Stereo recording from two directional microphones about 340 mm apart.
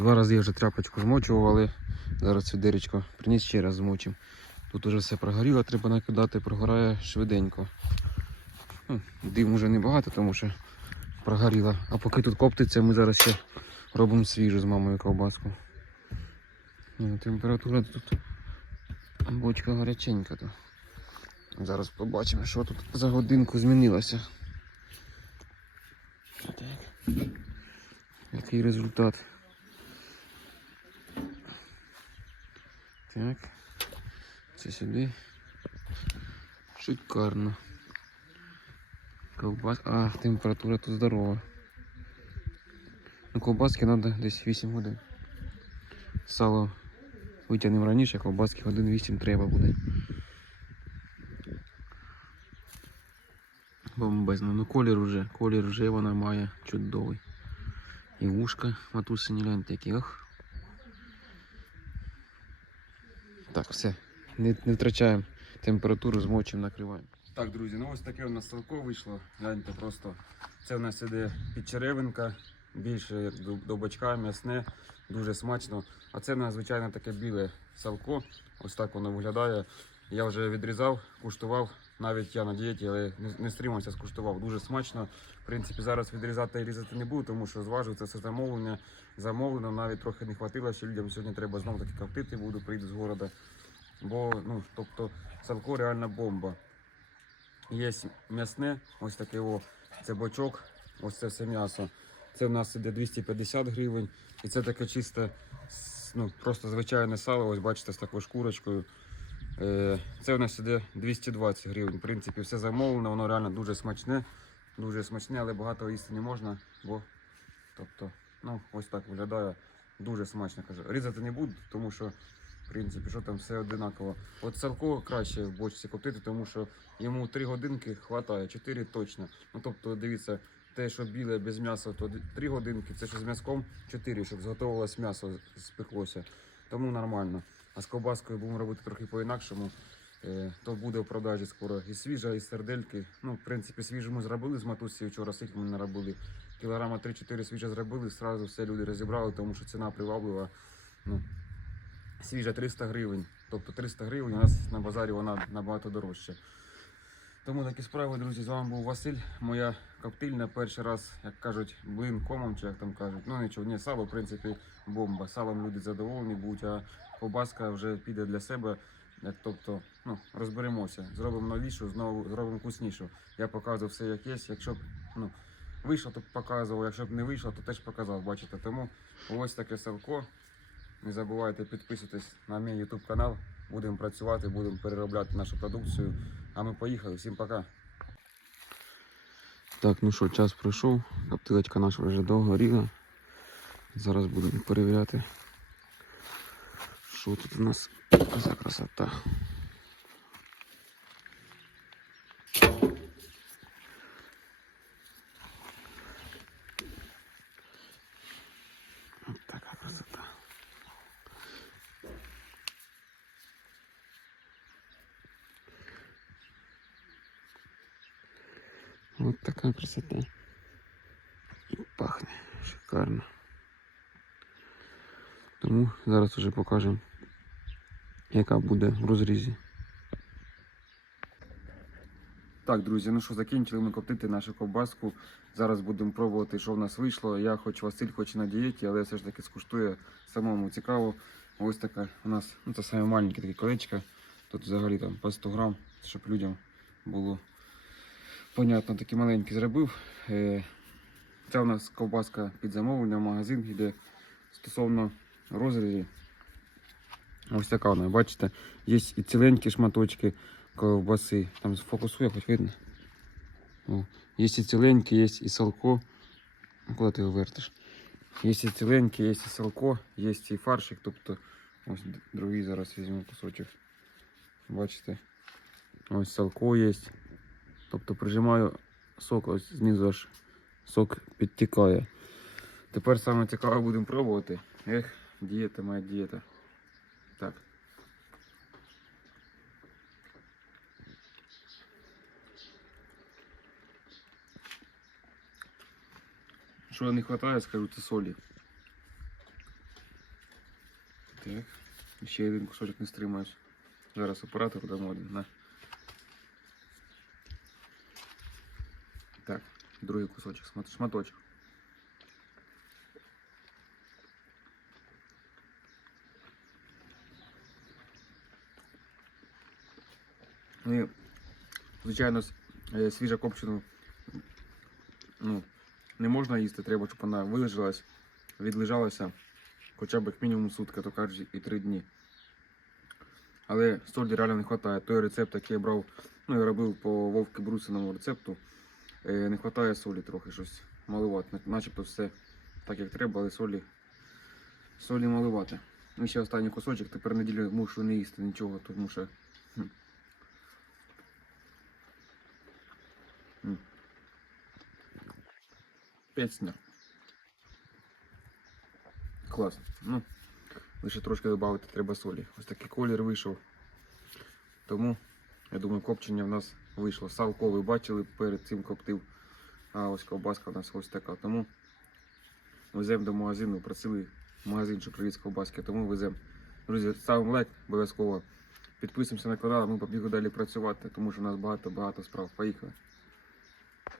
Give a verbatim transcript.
Два рази вже тряпочку змочували, зараз цю дирочку приніс, ще раз змочимо. Тут вже все прогоріло, треба накидати, прогорає швиденько. Ну, дим вже небагато, тому що прогоріло. А поки тут коптиться, ми зараз ще робимо свіжу з мамою ковбаску. Ну, температура тут, бочка гаряченька. То. Зараз побачимо, що тут за годинку змінилося. Так. Який результат. Так. Це сюди. Шикарно. Ковбас. А, температура тут здорова. Ну, ковбаски треба десь вісім годин. Сало витягнемо раніше, ковбаски годин вісім треба буде. Бомбезно. Ну колір вже, колір вже вона має чудовий. І вушка матусині, гляньте які, ох. Так, все. Не, не втрачаємо температуру, змочимо, накриваємо. Так, друзі, ну ось таке у нас салко вийшло. Гляньте просто. Це у нас іде підчеревинка, більше як до, до бочка, м'ясне, дуже смачно. А це у нас, звичайно, таке біле салко. Ось так воно виглядає. Я вже відрізав, куштував. Навіть я на дієті, але не стримався, скуштував. Дуже смачно. В принципі, зараз відрізати і різати не буду, тому що зважив, це все замовлення. Замовлено, навіть трохи не хватило, що людям сьогодні треба знову таки коптити буду, прийду з города. Бо, ну, тобто, салко реально бомба. Є м'ясне, ось таке, о, це бочок, ось це все м'ясо. Це в нас іде двісті п'ятдесят гривень. І це таке чисте, ну, просто звичайне сало, ось бачите, з такою шкурочкою. Це у нас іде двісті двадцять гривень. В принципі, все замовлено, воно реально дуже смачне. Дуже смачне, але багато їсти не можна, бо, тобто, ну, ось так виглядає. Дуже смачно, кажу. Різати не буду, тому що, в принципі, що там все одинаково. От салко краще в бочці коптити, тому що йому три годинки вистачає, чотири точно. Ну, тобто, дивіться, те, що біле без м'яса, то три годинки, це що з м'язком чотири, щоб зготовилось м'ясо, спеклося. Тому нормально. А з ковбаскою будемо робити трохи по-інакшому. То буде в продажі скоро і свіжа, і сердельки. Ну, в принципі, свіжу ми зробили з матусі, вчора скільки ми наробили. Кілограма три-чотири свіжа зробили, одразу все люди розібрали, тому що ціна приваблива. Ну, свіжа триста гривень, тобто триста гривень, у нас на базарі вона набагато дорожча. Тому такі справи, друзі, з вами був Василь, моя коптильня. Перший раз, як кажуть, блин комом, чи як там кажуть. Ну нічого, ні, сало, в принципі, бомба. Салом люди задоволені будуть, а ковбаска вже піде для себе. Тобто, ну, розберемося, зробимо новішу, знову зробимо вкуснішу. Я показував все як є, якщо б, ну, вийшло, то показував, якщо б не вийшло, то теж показав, бачите. Тому ось таке салко. Не забувайте підписуватись на мій ютуб канал. Будемо працювати, будемо переробляти нашу продукцію. А ми поїхали. Всім пока. Так, ну що, час пройшов. Коптилочка наша вже довго горіла. Зараз будемо перевіряти, що тут у нас за красота. Ось така красота. Ось така красота. І пахне шикарно. Тому зараз вже покажемо, яка буде в розрізі. Так, друзі, ну що, закінчили ми коптити нашу ковбаску. Зараз будемо пробувати, що в нас вийшло. Я хоч Василь, хоч на дієті, але все ж таки скуштує, самому цікаво. Ось така у нас, ну це саме маленьке таке колечко. Тут взагалі там по сто грам, щоб людям було понятно, такі маленькі зробив. Це у нас ковбаска під замовлення, магазин іде. Стосовно розрізі, ось така вона, бачите, є і ціленькі шматочки ковбаси, там сфокусує, хоч видно. О, є і ціленькі, є і салко. Куди ти його вертиш? Є і ціленькі, є і салко, є і фаршик, тобто ось другий зараз візьму кусочок. Бачите, ось салко є. Тобто прижимаю сок, ось знизу аж сок підтікає. Тепер саме цікаво будемо пробувати. Ех, дієта моя дієта. Так. Що не вистачає, скажу, це солі. Так. Ще один кусочок не стримаюсь. Зараз оператор дамо один. На. Так, другий кусочок, шматочок. Ну, звичайно, свіжа копчену, ну, не можна їсти, треба, щоб вона вилежалась, відлежалася хоча б як мінімум сутки, то кажуть, і три дні. Але солі реально не вистачає. Той рецепт, який я брав, ну, я робив по Вовки Брусиному рецепту, не вистачає солі трохи, щось малувати. Начебто все так, як треба, але солі, солі малувати. Ну, ще останній кусочок, тепер неділю мушу не їсти нічого, тому що... Песня. Клас. Ну, лише трошки додати треба солі. Ось такий колір вийшов. Тому, я думаю, копчення в нас вийшло. Салко ви бачили, перед цим коптив. А ось ковбаска у нас ось така. Тому веземо до магазину. Просили магазин, що привіз ковбаски. Тому веземо. Друзі, ставимо лайк обов'язково. Підписуємося на канал, ми побігли далі працювати, тому що у нас багато-багато справ. Поїхали.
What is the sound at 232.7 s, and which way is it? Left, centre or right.
Speech, centre.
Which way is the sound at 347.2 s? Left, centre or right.
Centre.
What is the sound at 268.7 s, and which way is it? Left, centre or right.
Speech, centre.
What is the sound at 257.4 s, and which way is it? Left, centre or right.
Speech, centre.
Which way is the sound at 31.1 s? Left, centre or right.
Centre.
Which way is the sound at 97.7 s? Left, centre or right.
Centre.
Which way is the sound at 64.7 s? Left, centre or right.
Centre.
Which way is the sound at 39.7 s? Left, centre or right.
Centre.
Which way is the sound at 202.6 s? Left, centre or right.
Centre.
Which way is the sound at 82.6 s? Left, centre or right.
Centre.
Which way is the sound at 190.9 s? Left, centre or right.
Right.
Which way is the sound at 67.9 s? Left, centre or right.
Centre.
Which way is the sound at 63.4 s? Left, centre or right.
Centre.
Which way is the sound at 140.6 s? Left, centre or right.
Centre.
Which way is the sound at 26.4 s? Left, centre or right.
Centre.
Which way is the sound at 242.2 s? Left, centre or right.
Centre.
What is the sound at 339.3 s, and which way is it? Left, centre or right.
Speech, centre.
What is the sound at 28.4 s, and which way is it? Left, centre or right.
Speech, centre.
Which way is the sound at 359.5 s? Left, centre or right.
Centre.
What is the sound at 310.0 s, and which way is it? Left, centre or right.
Speech, centre.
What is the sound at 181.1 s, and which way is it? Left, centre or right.
Speech, centre.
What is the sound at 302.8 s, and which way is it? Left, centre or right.
Speech, centre.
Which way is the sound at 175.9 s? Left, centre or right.
Centre.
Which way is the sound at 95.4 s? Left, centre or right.
Centre.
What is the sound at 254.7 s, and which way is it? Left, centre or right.
Speech, centre.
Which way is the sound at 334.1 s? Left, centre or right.
Centre.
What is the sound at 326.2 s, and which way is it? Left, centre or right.
Speech, centre.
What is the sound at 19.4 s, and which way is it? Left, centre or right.
Speech, centre.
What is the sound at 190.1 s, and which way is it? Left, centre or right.
Speech, centre.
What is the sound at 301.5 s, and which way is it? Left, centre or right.
Speech, centre.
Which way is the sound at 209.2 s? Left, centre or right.
Centre.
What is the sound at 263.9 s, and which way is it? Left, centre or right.
Speech, centre.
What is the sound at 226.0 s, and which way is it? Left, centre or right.
Speech, centre.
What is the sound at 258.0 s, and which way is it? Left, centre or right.
Speech, centre.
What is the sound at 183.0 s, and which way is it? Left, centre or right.
Speech, centre.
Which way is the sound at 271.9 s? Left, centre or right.
Centre.